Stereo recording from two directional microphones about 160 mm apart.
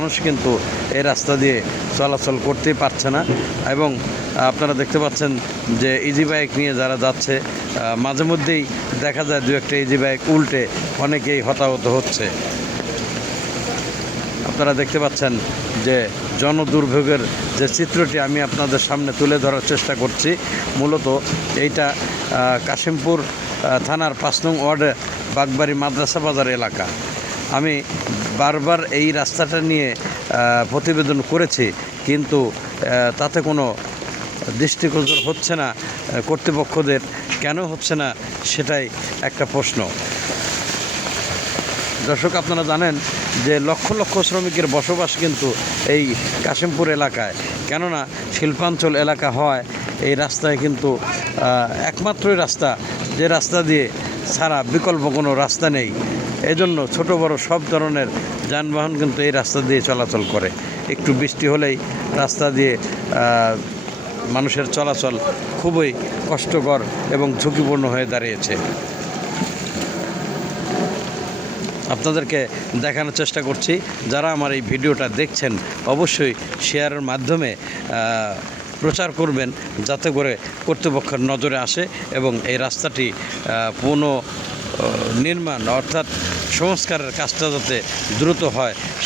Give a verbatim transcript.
মানুষ কিন্তু এই রাস্তা দিয়ে চলাচল করতে পারছে না এবং আপনারা দেখতে পাচ্ছেন যে ইজি বাইক নিয়ে যারা যাচ্ছে মাঝে মধ্যেই দেখা যায় দু একটা ইজি বাইক উল্টে অনেকেই হতাহত হচ্ছে। আপনারা দেখতে পাচ্ছেন যে জনদুর্ভোগের যে চিত্রটি আমি আপনাদের সামনে তুলে ধরার চেষ্টা করছি। মূলত এইটা কাশিমপুর থানার পাঁচ নং ওয়ার্ডে বাগবাড়ি মাদ্রাসা বাজার এলাকা। আমি বারবার এই রাস্তাটা নিয়ে প্রতিবেদন করেছি, কিন্তু তাতে কোনো দৃষ্টিগোচর হচ্ছে না কর্তৃপক্ষদের। কেন হচ্ছে না সেটাই একটা প্রশ্ন। দর্শক, আপনারা জানেন যে লক্ষ লক্ষ শ্রমিকের বসবাস কিন্তু এই কাশিমপুর এলাকায়, কেননা শিল্পাঞ্চল এলাকা হয়। এই রাস্তায় কিন্তু একমাত্রই রাস্তা, যে রাস্তা দিয়ে ছাড়া বিকল্প কোনো রাস্তা নেই। এজন্য ছোট বড় সব ধরনের যানবাহন কিন্তু এই রাস্তা দিয়ে চলাচল করে। একটু বৃষ্টি হলেই রাস্তা দিয়ে মানুষের চলাচল খুবই কষ্টকর এবং ঝুঁকিপূর্ণ হয়ে দাঁড়িয়েছে। আপনাদেরকে দেখানোর চেষ্টা করছি। যারা আমার এই ভিডিওটা দেখছেন অবশ্যই শেয়ারের মাধ্যমে প্রচার করবেন, যাতে করে কর্তৃপক্ষের নজরে আসে এবং এই রাস্তাটি পুনঃ নির্মাণ অর্থাৎ সংস্কারের কাজটা যাতে দ্রুত হয়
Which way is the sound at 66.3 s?
25° left (ahead or behind).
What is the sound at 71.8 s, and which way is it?
Speech, 10° left (ahead or behind).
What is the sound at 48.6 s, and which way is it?
Speech, 20° left (ahead or behind).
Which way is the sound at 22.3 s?
15° left (ahead or behind).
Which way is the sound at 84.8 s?
15° right (ahead or behind).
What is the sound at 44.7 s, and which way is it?
Speech, 10° left (ahead or behind).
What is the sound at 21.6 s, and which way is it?
Speech, 20° left (ahead or behind).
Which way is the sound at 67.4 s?
15° left (ahead or behind).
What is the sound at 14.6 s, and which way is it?
Speech, 15° left (ahead or behind).